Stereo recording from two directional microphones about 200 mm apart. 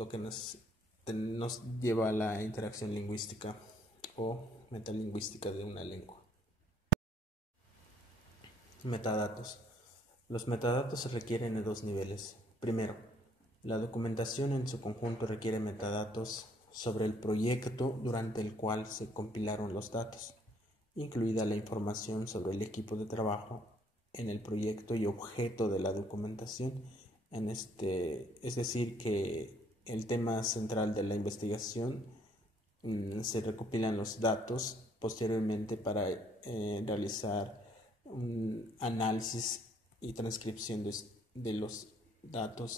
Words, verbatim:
lo que nos, nos lleva a la interacción lingüística o metalingüística de una lengua. Metadatos. Los metadatos se requieren de dos niveles. Primero, la documentación en su conjunto requiere metadatos sobre el proyecto durante el cual se compilaron los datos, incluida la información sobre el equipo de trabajo en el proyecto y objeto de la documentación. En este, es decir, que el tema central de la investigación mmm, se recopilan los datos posteriormente para eh, realizar un análisis y transcripción de, de los datos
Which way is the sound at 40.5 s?
25° left (ahead or behind).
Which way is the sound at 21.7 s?
25° left (ahead or behind).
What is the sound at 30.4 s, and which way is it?
Speech, 20° left (ahead or behind).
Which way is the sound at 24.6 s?
20° left (ahead or behind).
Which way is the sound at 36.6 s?
30° left (ahead or behind).